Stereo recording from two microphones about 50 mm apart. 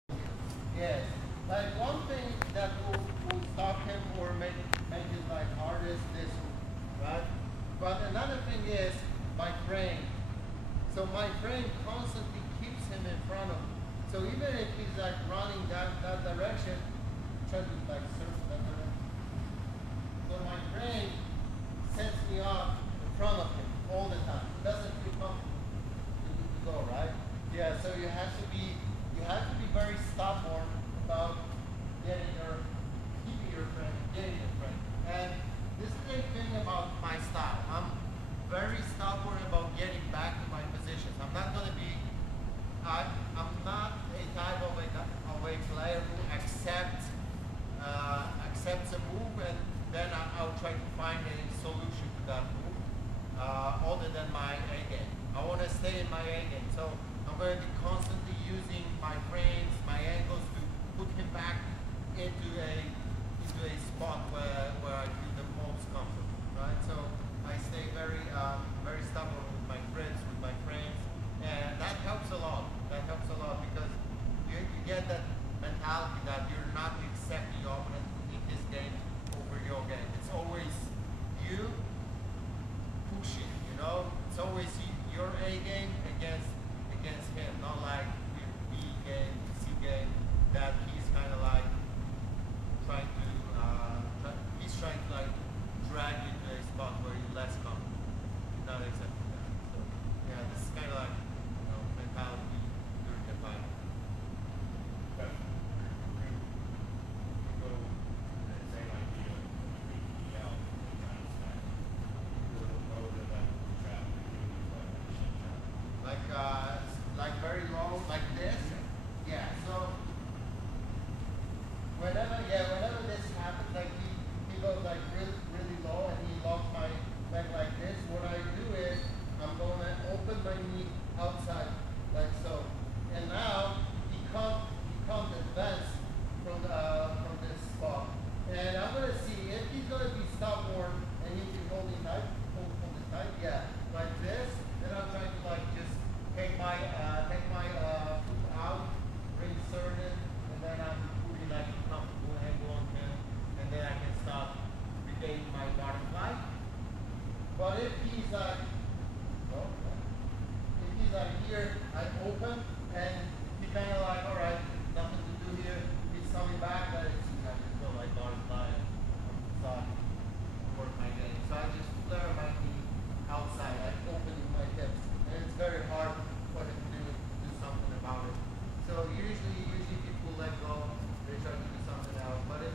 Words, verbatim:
Yes. Like one thing that will, will stop him or make, make his life hard is this, right? But another thing is my frame. So my frame constantly keeps him in front of me. So even if he's like running that, that direction, try to like surf that direction. So my frame sets me up in front of him all the time. It doesn't feel comfortable to go, right? Yeah, so you have to be you have to be very stubborn about getting your keeping your frame, getting your frame. And this is the thing about my style. I'm very stubborn about getting back to my positions. I'm not gonna be I, I'm not a type of a, of a player who accepts uh, accepts a move and then I, I'll try to find a solution to that move uh, other than my A game. I want to stay in my A game, so I'm going to be constantly using my frames, my angles to put him back into a into a spot where where I feel the most comfortable, right? So I stay very um, very stubborn with my grips, with my frames. And that helps a lot. That helps a lot because you, you get that mentality that you're not accepting your opponent in his game over your game. It's always you pushing, you know? It's always your A game against against him, not like your B game, C game, that he's kind of like trying to, uh, try, he's trying to like drag you to a spot where you're less comfortable. You're not accepting that. So, yeah, this is kind of like mentality during the fight. Okay. We go the same idea of three P L and kind of stack. You go to that trap, like uh, like very low, like this. Yeah. So whenever, yeah, whenever this happens, like he he goes like really really low and he locks my leg like this. What I do is I'm gonna open my knee outside. Like so, and now he can't he can't advance from the, uh, from this spot. And I'm gonna see if he's gonna be stubborn and he's holding tight, hold, hold it tight, yeah, like this. Then I'm trying to like just take my uh, take my uh, foot out, reinsert it, and then I'm putting like a comfortable angle on him, and then I can start regaining my butterfly. But if he's like, oh, if he's like here. I open and he kind of like, all right, nothing to do here. He's coming back, but it's I just go like butterfly and start work my game. So I just flare my knee outside, like opening my hips, and it's very hard for him to do, do something about it. So usually, usually people let go, they try to do something else, but if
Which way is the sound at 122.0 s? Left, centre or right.
Centre.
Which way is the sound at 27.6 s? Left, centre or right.
Centre.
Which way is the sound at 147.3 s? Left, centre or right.
Centre.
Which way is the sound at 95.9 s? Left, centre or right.
Centre.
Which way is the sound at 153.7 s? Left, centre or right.
Centre.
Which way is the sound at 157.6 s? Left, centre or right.
Centre.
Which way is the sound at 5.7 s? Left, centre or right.
Centre.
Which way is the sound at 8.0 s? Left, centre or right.
Centre.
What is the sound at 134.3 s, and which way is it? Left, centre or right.
Vehicle, centre.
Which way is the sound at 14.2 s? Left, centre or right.
Centre.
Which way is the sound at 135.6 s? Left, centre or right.
Centre.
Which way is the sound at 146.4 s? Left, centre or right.
Centre.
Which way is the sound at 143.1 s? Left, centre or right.
Centre.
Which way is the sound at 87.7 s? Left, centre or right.
Centre.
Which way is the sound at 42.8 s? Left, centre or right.
Centre.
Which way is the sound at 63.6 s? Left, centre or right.
Centre.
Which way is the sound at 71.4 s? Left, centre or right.
Centre.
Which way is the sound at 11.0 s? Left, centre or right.
Centre.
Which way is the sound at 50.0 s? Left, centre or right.
Centre.